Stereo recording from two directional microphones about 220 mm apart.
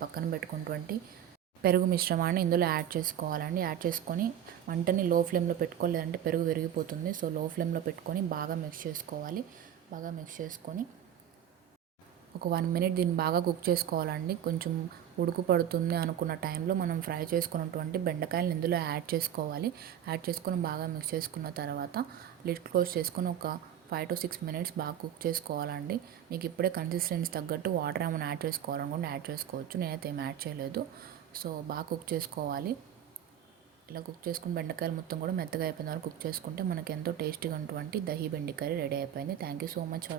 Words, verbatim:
పక్కన పెట్టుకున్నటువంటి పెరుగు మిశ్రమాన్ని ఇందులో యాడ్ చేసుకోవాలండి. యాడ్ చేసుకొని మంటని లో ఫ్లేమ్లో పెట్టుకోలేదంటే పెరుగు విరిగిపోతుంది. సో లో ఫ్లేమ్లో పెట్టుకొని బాగా మిక్స్ చేసుకోవాలి. బాగా మిక్స్ చేసుకొని ఒక వన్ మినిట్ దీన్ని బాగా కుక్ చేసుకోవాలండి. కొంచెం ఉడుకు పడుతుంది అనుకున్న టైంలో మనం ఫ్రై చేసుకున్నటువంటి బెండకాయలను ఇందులో యాడ్ చేసుకోవాలి. యాడ్ చేసుకొని బాగా మిక్స్ చేసుకున్న తర్వాత లిడ్ క్లోజ్ చేసుకొని ఒక ఫైవ్ టు సిక్స్ మినిట్స్ బాగా కుక్ చేసుకోవాలండి. మీకు ఇప్పుడే కన్సిస్టెన్సీ తగ్గట్టు వాటర్ ఏమైనా యాడ్ చేసుకోవాలనుకుంటే యాడ్ చేసుకోవచ్చు. నేనైతే ఏం యాడ్ చేయలేదు. సో బాగా కుక్ చేసుకోవాలి. ఇలా కుక్ చేసుకుని బెండకాయలు మొత్తం కూడా మెత్తగా అయిపోయిన వరకు కుక్ చేసుకుంటే మనకి ఎంతో టేస్టీగా ఉన్నటువంటి దహీ బెండి కర్రీ రెడీ అయిపోయింది. Thank you so much for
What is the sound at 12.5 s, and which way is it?
Speech, 45° right (ahead or behind).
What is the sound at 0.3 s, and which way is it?
Speech, 45° right (ahead or behind).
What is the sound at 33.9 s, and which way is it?
Speech, 40° right (ahead or behind).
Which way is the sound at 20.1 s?
40° right (ahead or behind).